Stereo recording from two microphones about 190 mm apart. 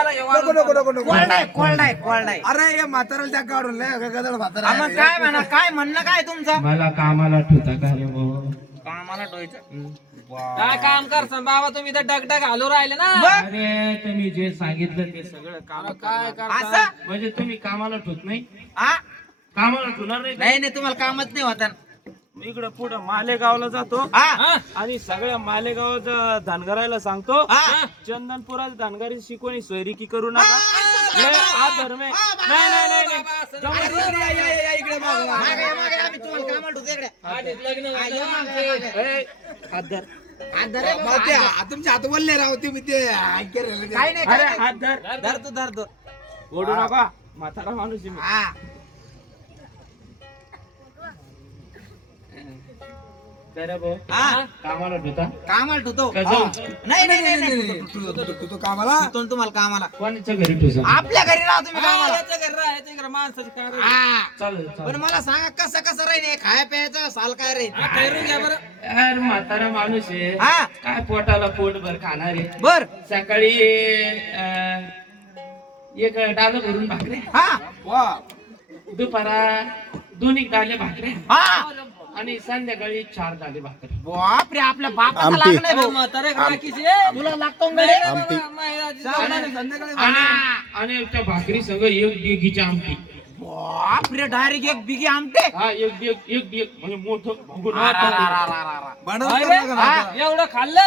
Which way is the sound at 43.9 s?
15° right (ahead or behind).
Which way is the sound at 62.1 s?
40° left (ahead or behind).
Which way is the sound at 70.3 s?
10° left (ahead or behind).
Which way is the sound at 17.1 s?
10° right (ahead or behind).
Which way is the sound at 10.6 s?
25° left (ahead or behind).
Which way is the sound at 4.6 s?
5° left (ahead or behind).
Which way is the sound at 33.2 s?
65° left (ahead or behind).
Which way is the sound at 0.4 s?
15° left (ahead or behind).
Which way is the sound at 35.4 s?
55° left (ahead or behind).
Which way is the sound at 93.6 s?
10° left (ahead or behind).